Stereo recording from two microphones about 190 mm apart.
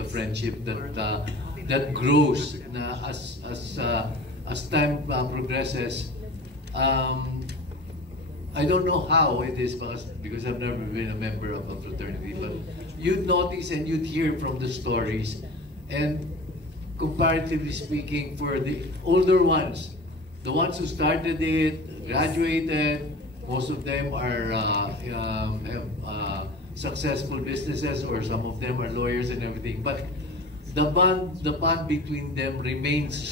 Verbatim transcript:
friendship that uh, that grows na as as uh, as time uh, progresses. Um, I don't know how it is because because I've never been a member of a fraternity, but you'd notice and you'd hear from the stories, and comparatively speaking, for the older ones, the ones who started it, graduated, most of them are uh, um, have uh, successful businesses, or some of them are lawyers and everything. But the bond, the bond between them remains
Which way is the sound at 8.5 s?
65° right (ahead or behind).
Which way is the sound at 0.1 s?
65° right (ahead or behind).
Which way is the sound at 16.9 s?
65° right (ahead or behind).